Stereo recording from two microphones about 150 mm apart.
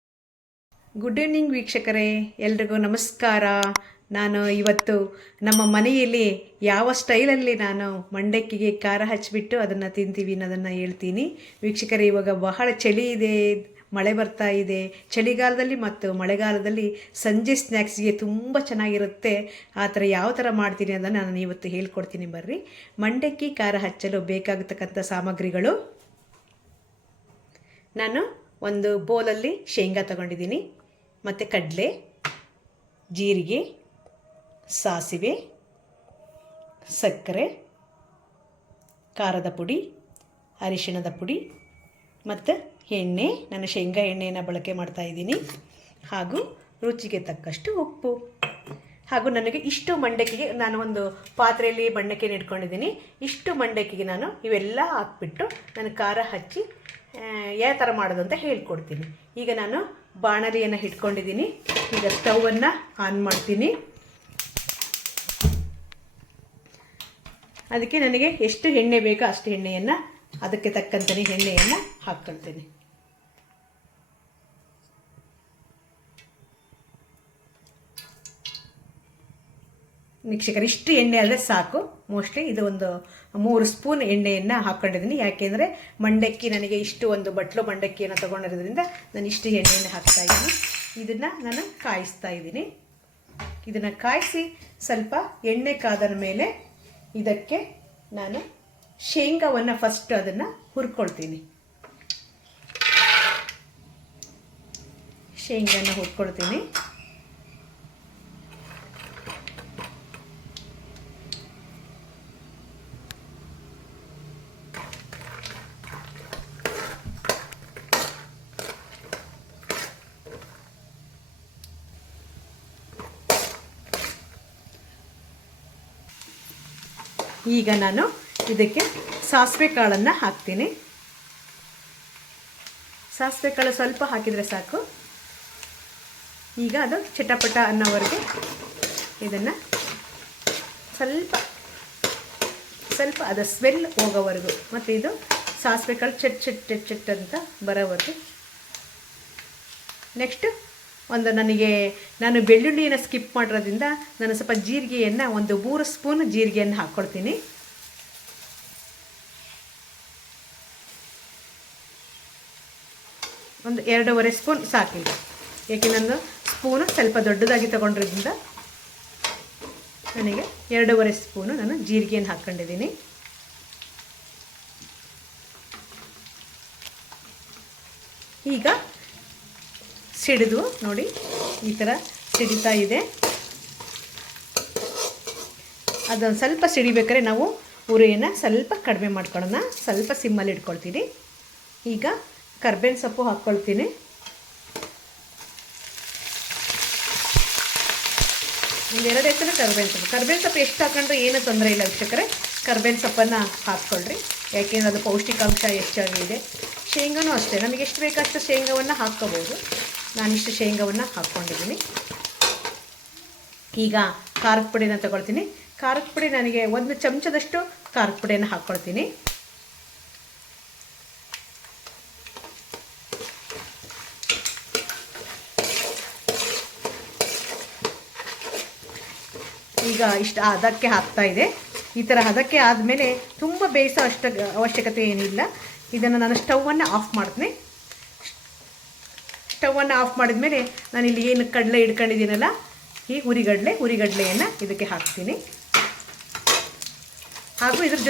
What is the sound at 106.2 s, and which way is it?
Speech, centre (ahead or behind).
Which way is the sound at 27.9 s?
5° right (ahead or behind).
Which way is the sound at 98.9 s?
25° right (ahead or behind).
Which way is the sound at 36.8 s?
5° right (ahead or behind).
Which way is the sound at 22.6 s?
Centre (ahead or behind).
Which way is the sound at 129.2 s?
10° right (ahead or behind).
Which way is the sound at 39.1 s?
5° right (ahead or behind).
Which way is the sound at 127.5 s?
10° right (ahead or behind).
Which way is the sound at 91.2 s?
10° right (ahead or behind).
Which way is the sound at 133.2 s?
15° right (ahead or behind).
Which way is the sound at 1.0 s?
Centre (ahead or behind).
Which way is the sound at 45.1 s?
Centre (ahead or behind).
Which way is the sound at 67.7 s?
15° right (ahead or behind).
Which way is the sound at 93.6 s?
10° right (ahead or behind).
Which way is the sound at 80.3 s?
10° right (ahead or behind).